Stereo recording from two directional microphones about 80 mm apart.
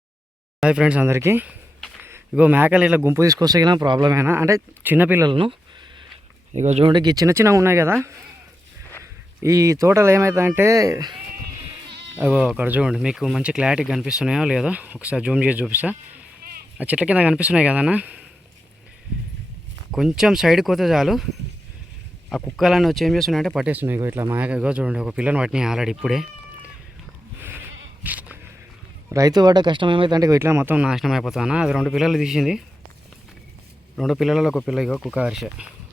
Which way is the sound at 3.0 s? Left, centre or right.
Right.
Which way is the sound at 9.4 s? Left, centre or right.
Right.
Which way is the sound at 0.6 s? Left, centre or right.
Centre.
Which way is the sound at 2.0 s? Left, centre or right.
Right.